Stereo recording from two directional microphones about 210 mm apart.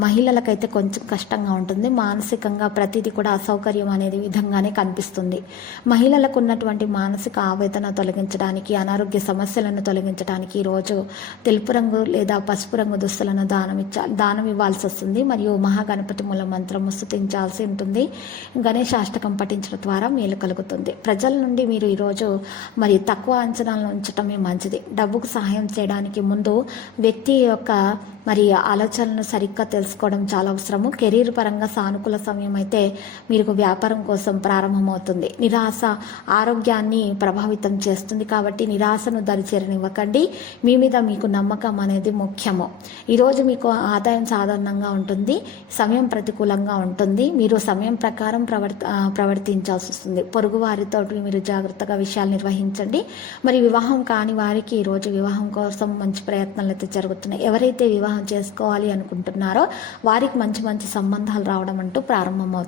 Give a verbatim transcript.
మహిళలకైతే కొంచెం కష్టంగా ఉంటుంది. మానసికంగా ప్రతిదీ కూడా అసౌకర్యం అనేది విధంగానే కనిపిస్తుంది. మహిళలకు ఉన్నటువంటి మానసిక ఆవేదన తొలగించడానికి, అనారోగ్య సమస్యలను తొలగించడానికి ఈరోజు తెలుపు రంగు లేదా పసుపు రంగు దుస్తులను దానం ఇచ్చా దానం ఇవ్వాల్సి వస్తుంది. మరియు మహాగణపతి మూల మంత్రం స్తుతించాల్సి ఉంటుంది. గణేశాష్టకం పఠించడం ద్వారా మేలు కలుగుతుంది. ప్రజల నుండి మీరు ఈరోజు మరి తక్కువ అంచనాలను ఉంచటమే మంచిది. డబ్బుకు సహాయం చేయడానికి ముందు వ్యక్తి యొక్క మరి ఆలోచనలను సరిగ్గా తెలుసుకోవడం చాలా అవసరము. కెరీర్ పరంగా సానుకూల సమయం అయితే మీకు వ్యాపారం కోసం ప్రారంభమవుతుంది. నిరాశ ఆరోగ్యాన్ని ప్రభావితం చేస్తుంది కాబట్టి నిరాశను దరిచేరనివ్వకండి. మీ మీద మీకు నమ్మకం అనేది ముఖ్యము. ఈరోజు మీకు ఆదాయం సాధారణంగా ఉంటుంది. సమయం ప్రతికూలంగా ఉంటుంది. మీరు సమయం ప్రకారం ప్రవర్త ప్రవర్తించాల్సి వస్తుంది. పొరుగు వారితో మీరు జాగ్రత్తగా విషయాలు నిర్వహించండి. మరి వివాహం కాని వారికి ఈరోజు వివాహం కోసం మంచి ప్రయత్నాలు అయితే జరుగుతున్నాయి. ఎవరైతే వివాహం చేసుకోవాలి అనుకుంటున్నారో వారికి మంచి మంచి సంబంధాలు రావడం అంటూ ప్రారంభమవుతుంది.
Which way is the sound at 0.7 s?
45° left (ahead or behind).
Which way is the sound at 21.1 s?
45° left (ahead or behind).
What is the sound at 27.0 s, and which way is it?
A woman's voice, 45° left (ahead or behind).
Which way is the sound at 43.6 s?
40° left (ahead or behind).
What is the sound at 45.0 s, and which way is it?
A woman's voice, 45° left (ahead or behind).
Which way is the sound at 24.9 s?
45° left (ahead or behind).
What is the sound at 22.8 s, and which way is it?
A woman's voice, 45° left (ahead or behind).